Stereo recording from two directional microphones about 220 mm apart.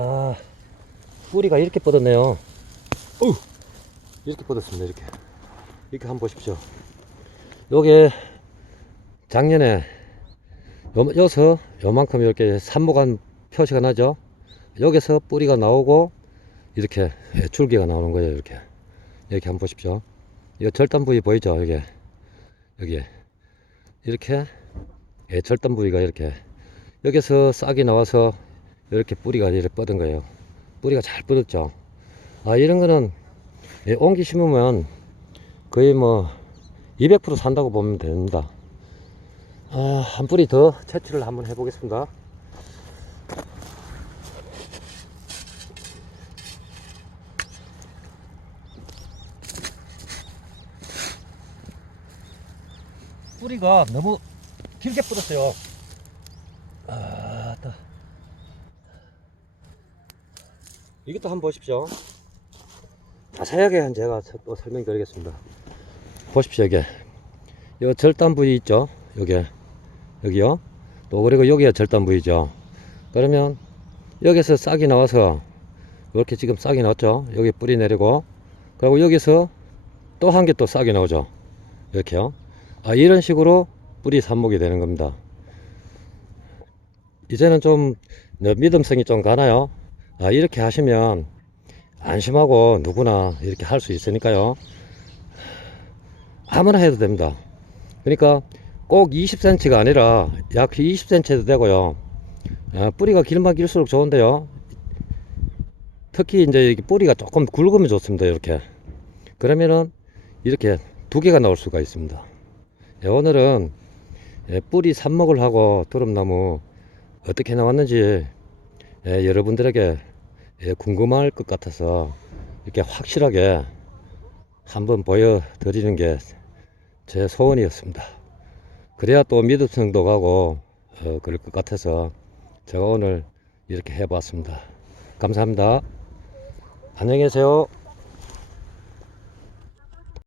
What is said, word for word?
아, 뿌리가 이렇게 뻗었네요. 어우, 이렇게 뻗었습니다. 이렇게 이렇게 한번 보십시오. 요게 작년에 요, 여기서 요만큼 이렇게 산모간 표시가 나죠. 여기서 뿌리가 나오고 이렇게 줄기가 나오는 거예요. 이렇게 이렇게 한번 보십시오. 이거 절단 부위 보이죠? 여기 여기에 이렇게 예, 절단 부위가 이렇게 여기서 싹이 나와서 이렇게 뿌리가 이렇게 뻗은 거예요. 뿌리가 잘 뻗었죠. 아, 이런 거는 예, 옹기 심으면 거의 뭐 이백 퍼센트 산다고 보면 됩니다. 아, 한 뿌리 더 채취를 한번 해 보겠습니다. 뿌리가 너무 길게 뻗었어요. 아, 따. 이것도 한번 보십시오. 자세하게 제가 또 설명드리겠습니다. 보십시오. 이게 이 절단 부위 있죠. 여기 여기요. 또 그리고 여기가 절단 부위죠. 그러면 여기서 싹이 나와서 이렇게 지금 싹이 나왔죠. 여기 뿌리 내리고 그리고 여기서 또 한 개 또 싹이 나오죠. 이렇게요. 아, 이런 식으로 뿌리 삽목이 되는 겁니다. 이제는 좀 믿음성이 좀 가나요? 아, 이렇게 하시면 안심하고 누구나 이렇게 할 수 있으니까요. 아무나 해도 됩니다. 그러니까 꼭 이십 센티미터가 아니라 약 이십 센티미터 해도 되고요. 아, 뿌리가 길면 길수록 좋은데요. 특히 이제 뿌리가 조금 굵으면 좋습니다. 이렇게 그러면은 이렇게 두 개가 나올 수가 있습니다. 예, 오늘은 예, 뿌리 삽목을 하고 두릅나무 어떻게 나왔는지 예, 여러분들에게 예, 궁금할 것 같아서 이렇게 확실하게 한번 보여드리는 게 제 소원이었습니다. 그래야 또 믿음성도 가고 어, 그럴 것 같아서 제가 오늘 이렇게 해봤습니다. 감사합니다. 안녕히 계세요.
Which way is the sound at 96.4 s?
40° left (ahead or behind).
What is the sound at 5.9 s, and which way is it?
Speech, centre (ahead or behind).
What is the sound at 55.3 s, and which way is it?
Speech, 40° right (ahead or behind).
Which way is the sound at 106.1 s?
40° left (ahead or behind).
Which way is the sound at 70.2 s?
35° left (ahead or behind).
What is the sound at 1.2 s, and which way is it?
Speech, 35° right (ahead or behind).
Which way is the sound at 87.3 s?
45° left (ahead or behind).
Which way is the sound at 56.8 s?
45° right (ahead or behind).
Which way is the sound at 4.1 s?
20° right (ahead or behind).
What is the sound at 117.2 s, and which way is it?
Speech, 40° left (ahead or behind).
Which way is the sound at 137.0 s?
30° left (ahead or behind).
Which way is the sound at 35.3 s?
25° left (ahead or behind).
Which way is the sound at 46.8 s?
35° right (ahead or behind).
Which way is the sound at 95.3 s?
45° left (ahead or behind).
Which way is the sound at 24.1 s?
45° left (ahead or behind).